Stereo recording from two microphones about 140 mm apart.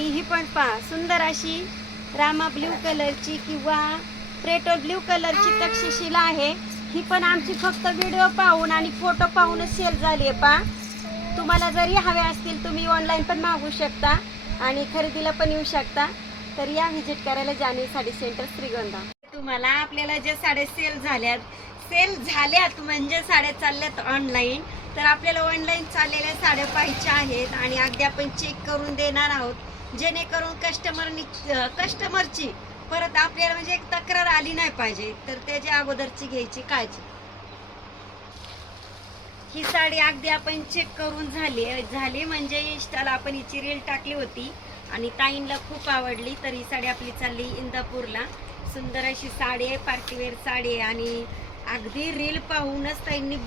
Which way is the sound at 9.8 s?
10° left (ahead or behind).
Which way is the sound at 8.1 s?
5° right (ahead or behind).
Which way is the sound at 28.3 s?
20° left (ahead or behind).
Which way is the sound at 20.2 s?
5° right (ahead or behind).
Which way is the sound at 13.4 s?
10° left (ahead or behind).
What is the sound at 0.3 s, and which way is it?
Speech, centre (ahead or behind).